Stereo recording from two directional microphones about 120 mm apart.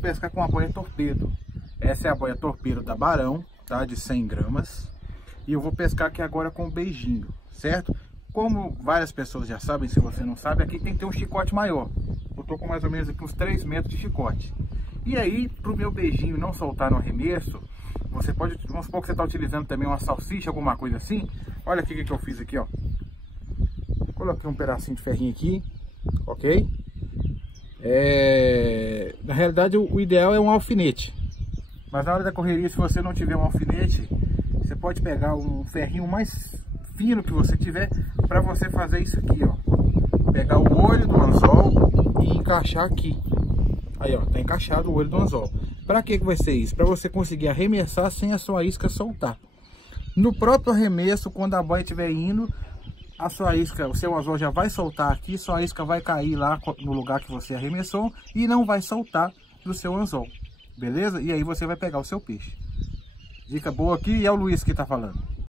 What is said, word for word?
pescar com a boia torpedo. Essa é a boia torpedo da Barão, tá? De cem gramas. E eu vou pescar aqui agora com o beijinho, certo? Como várias pessoas já sabem, se você não sabe, aqui tem que ter um chicote maior. Eu tô com mais ou menos aqui uns três metros de chicote. E aí, pro meu beijinho não soltar no arremesso, você pode, vamos supor que você tá utilizando também uma salsicha, alguma coisa assim. Olha aqui o que eu fiz aqui, ó. Coloquei um pedacinho de ferrinho aqui, ok? É... Na realidade, o ideal é um alfinete. Mas na hora da correria, se você não tiver um alfinete, você pode pegar um ferrinho mais fino que você tiver para você fazer isso aqui, ó. Pegar o olho do anzol e encaixar aqui. Aí, ó, tá encaixado o olho do anzol. Para que que vai ser isso? Para você conseguir arremessar sem a sua isca soltar. No próprio arremesso, quando a boia estiver indo, a sua isca, o seu anzol já vai soltar aqui, sua isca vai cair lá no lugar que você arremessou e não vai soltar do seu anzol. Beleza? E aí você vai pegar o seu peixe. Dica boa aqui, e é o Luiz que tá falando.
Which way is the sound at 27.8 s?
55° left (ahead or behind).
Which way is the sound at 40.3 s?
20° left (ahead or behind).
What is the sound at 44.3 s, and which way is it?
Speech, 85° left.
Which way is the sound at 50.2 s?
35° left (ahead or behind).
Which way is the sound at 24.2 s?
25° left (ahead or behind).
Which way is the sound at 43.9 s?
90° left.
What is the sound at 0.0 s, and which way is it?
Speech, 10° left (ahead or behind).